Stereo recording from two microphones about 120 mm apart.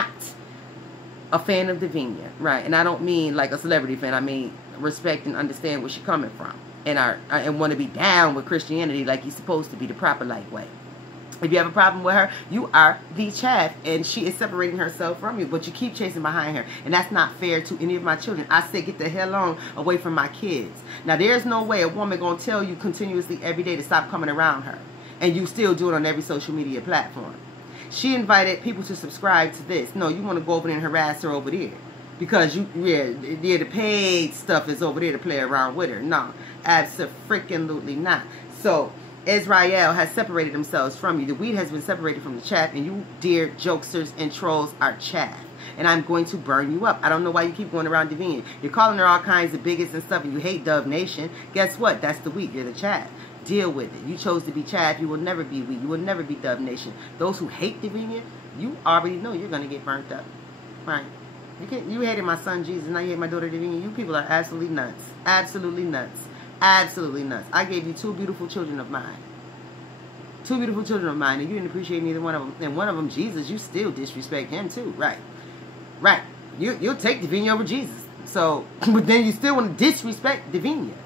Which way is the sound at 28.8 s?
10° right (ahead or behind).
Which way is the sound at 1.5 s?
10° right (ahead or behind).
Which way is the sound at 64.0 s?
10° right (ahead or behind).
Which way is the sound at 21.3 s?
10° right (ahead or behind).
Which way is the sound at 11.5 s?
10° right (ahead or behind).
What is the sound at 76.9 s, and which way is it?
A woman's voice, 10° right (ahead or behind).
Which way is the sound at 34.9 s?
50° right (ahead or behind).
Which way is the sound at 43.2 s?
10° right (ahead or behind).